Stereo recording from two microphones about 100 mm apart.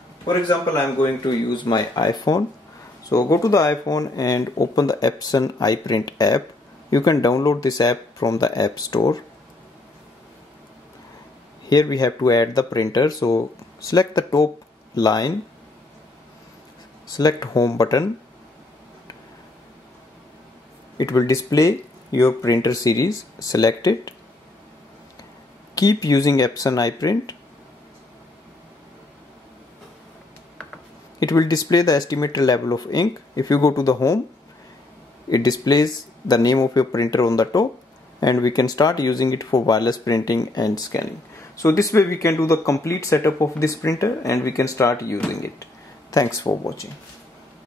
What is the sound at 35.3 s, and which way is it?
Speech, 40° left (ahead or behind).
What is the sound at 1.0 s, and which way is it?
Speech, 50° left (ahead or behind).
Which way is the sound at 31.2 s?
40° left (ahead or behind).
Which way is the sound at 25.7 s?
40° left (ahead or behind).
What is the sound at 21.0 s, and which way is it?
Speech, 35° left (ahead or behind).